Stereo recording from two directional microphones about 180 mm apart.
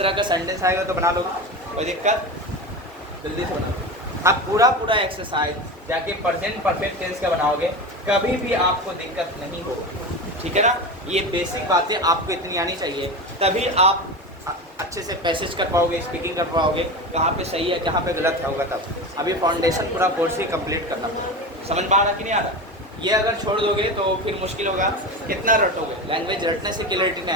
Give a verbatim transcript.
तरह का सेंटेंस आएगा तो बना लो, कोई दिक्कत, जल्दी से बना लो। आप पूरा पूरा एक्सरसाइज जाके प्रेजेंट परफेक्ट टेंस का बनाओगे, कभी भी आपको दिक्कत नहीं होगी, ठीक है ना। ये बेसिक बातें आपको इतनी आनी चाहिए, तभी आप अच्छे से पैसेज कर पाओगे, स्पीकिंग कर पाओगे, कहाँ पे सही है कहाँ पे गलत है होगा तब। अभी फाउंडेशन पूरा कोर्स ही कंप्लीट करना पड़ेगा। समझ पा रहा कि नहीं आ रहा? ये अगर छोड़ दोगे तो फिर मुश्किल होगा, कितना रटोगे, लैंग्वेज रटने से क्लियरिटी नहीं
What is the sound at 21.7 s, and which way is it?
A man's voice, 40° right (ahead or behind).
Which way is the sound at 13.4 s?
35° right (ahead or behind).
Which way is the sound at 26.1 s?
25° right (ahead or behind).